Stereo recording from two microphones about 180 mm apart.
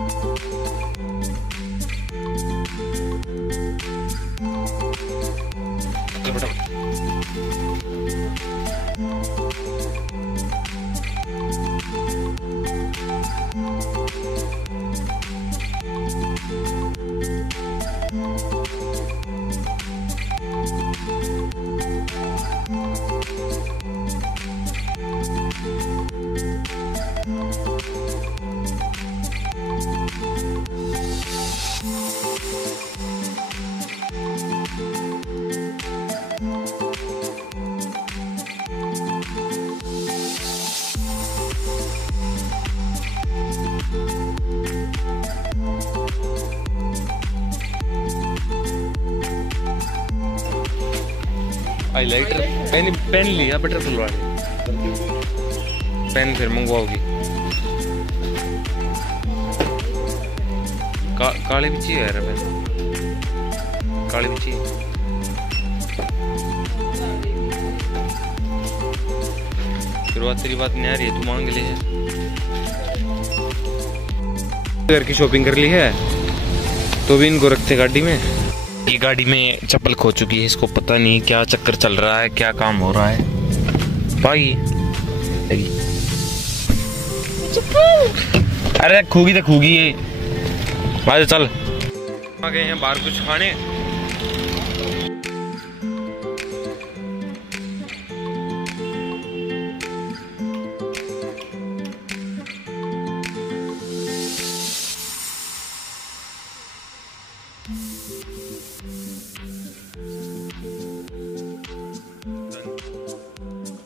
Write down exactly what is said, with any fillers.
highlighter pen pen लिया butterfly वाली pen फिर मंगवाओगी का, काले भी चाहिए यार पेन काले भी चाहिए फिर बात तेरी बात नहीं आ रही है तू मांग ले घर की शॉपिंग कर ली है तो भी इनको रखते गाड़ी में ये गाड़ी में चप्पल खो चुकी है इसको पता नहीं क्या चक्कर चल रहा है क्या काम हो रहा है भाई अरे खूगी तो खूगी ये भाई चल आ गए हैं बाहर कुछ खाने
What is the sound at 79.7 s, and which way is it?
Speech, 70° left (ahead or behind).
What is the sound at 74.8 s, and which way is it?
Speech, 5° left (ahead or behind).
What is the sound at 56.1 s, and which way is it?
Speech, 20° left (ahead or behind).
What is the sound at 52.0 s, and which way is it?
Speech, 20° left (ahead or behind).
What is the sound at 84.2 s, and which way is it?
Speech, 15° left (ahead or behind).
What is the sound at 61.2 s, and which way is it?
Speech, 30° left (ahead or behind).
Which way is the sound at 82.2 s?
5° left (ahead or behind).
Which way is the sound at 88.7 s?
5° left (ahead or behind).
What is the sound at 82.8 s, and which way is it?
Speech, 15° right (ahead or behind).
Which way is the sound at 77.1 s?
5° left (ahead or behind).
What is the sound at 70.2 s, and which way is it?
Speech, 20° left (ahead or behind).